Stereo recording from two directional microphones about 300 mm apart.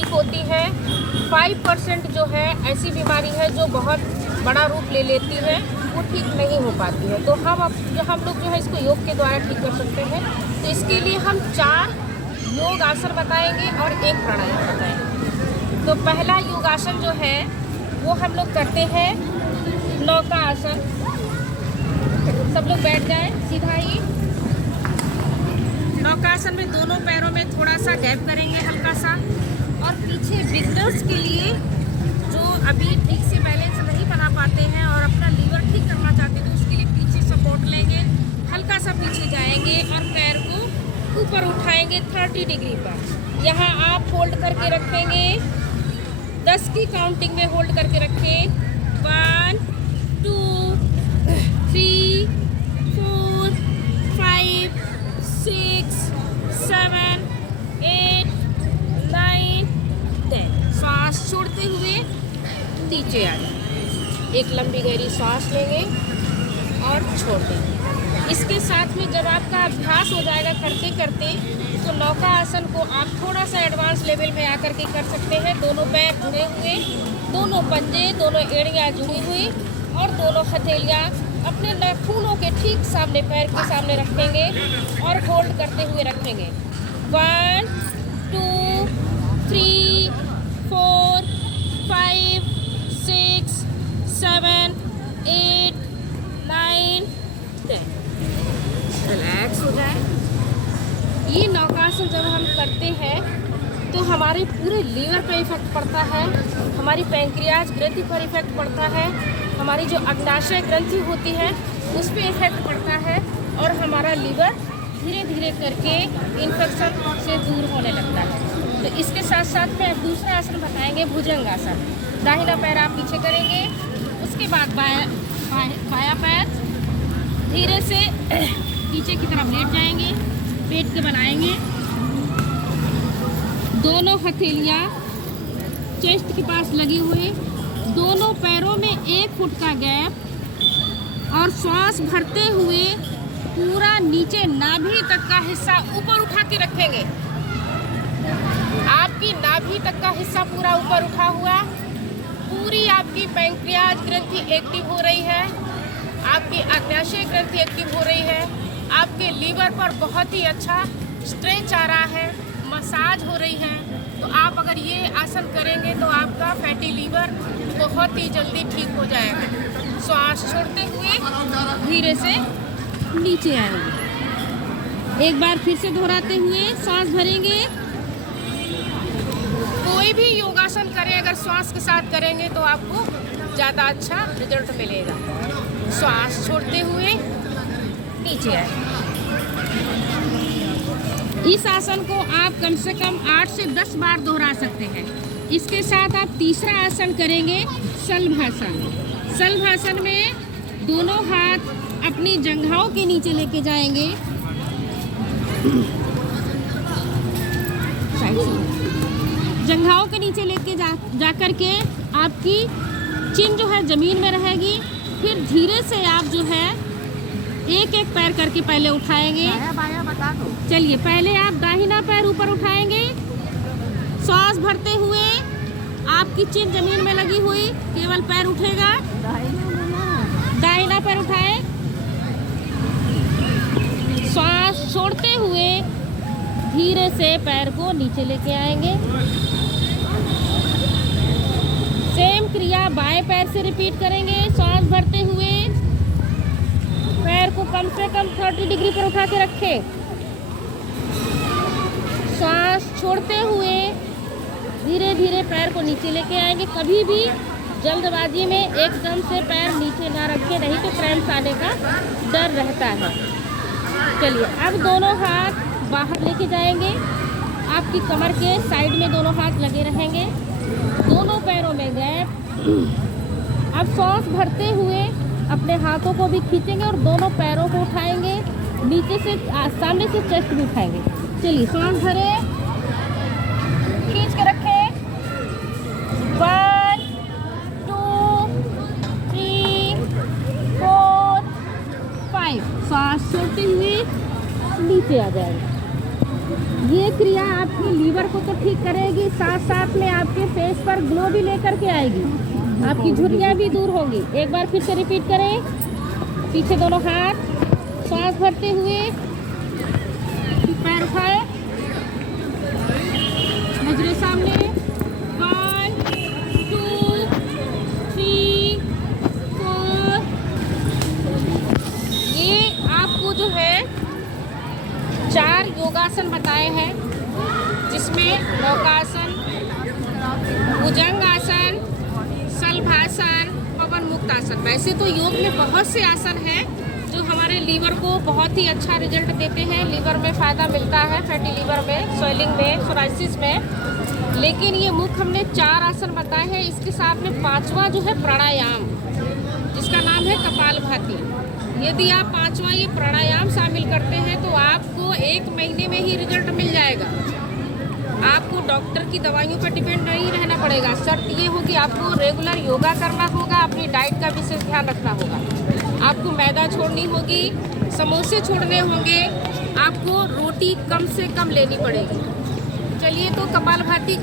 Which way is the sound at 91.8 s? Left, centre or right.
Right.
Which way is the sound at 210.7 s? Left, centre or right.
Right.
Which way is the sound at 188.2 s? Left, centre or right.
Right.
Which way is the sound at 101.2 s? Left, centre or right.
Right.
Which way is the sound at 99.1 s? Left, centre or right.
Right.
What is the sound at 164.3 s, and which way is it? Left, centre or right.
Speech, right.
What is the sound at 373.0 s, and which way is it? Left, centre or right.
Speech, right.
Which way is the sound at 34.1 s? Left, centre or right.
Right.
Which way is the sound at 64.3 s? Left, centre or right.
Centre.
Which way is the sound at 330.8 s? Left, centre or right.
Centre.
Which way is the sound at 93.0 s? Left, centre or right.
Right.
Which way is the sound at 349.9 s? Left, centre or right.
Right.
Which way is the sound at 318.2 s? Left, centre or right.
Centre.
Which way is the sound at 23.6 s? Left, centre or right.
Right.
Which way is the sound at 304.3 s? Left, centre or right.
Centre.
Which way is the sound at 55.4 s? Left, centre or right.
Right.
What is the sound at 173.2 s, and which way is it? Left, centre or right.
Speech, centre.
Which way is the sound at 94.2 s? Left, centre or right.
Right.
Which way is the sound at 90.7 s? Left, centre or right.
Right.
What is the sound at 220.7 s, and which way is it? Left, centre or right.
Speech, right.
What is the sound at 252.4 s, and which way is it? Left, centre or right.
Speech, centre.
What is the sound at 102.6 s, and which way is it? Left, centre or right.
Speech, centre.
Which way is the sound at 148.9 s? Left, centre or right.
Centre.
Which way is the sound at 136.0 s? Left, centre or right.
Right.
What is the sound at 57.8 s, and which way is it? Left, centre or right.
Vehicle, right.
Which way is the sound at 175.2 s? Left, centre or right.
Right.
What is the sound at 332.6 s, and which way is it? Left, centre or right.
Speech, right.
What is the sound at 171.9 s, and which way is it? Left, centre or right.
Speech, centre.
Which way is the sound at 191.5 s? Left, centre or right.
Centre.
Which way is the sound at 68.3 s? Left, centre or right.
Centre.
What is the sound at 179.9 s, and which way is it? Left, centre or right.
Speech, right.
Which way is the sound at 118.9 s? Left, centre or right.
Right.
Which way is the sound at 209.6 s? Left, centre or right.
Centre.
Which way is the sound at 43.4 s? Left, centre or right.
Right.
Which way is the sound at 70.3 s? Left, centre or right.
Centre.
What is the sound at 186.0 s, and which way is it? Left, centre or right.
Speech, right.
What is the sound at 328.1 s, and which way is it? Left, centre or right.
Speech, centre.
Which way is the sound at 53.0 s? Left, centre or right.
Right.